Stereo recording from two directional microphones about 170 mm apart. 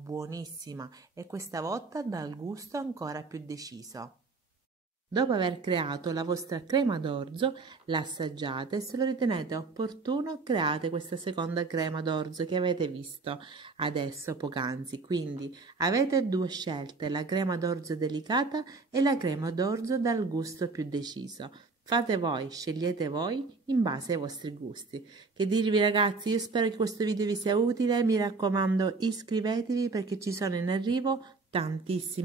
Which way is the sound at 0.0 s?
20° right (ahead or behind).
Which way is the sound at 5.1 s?
25° right (ahead or behind).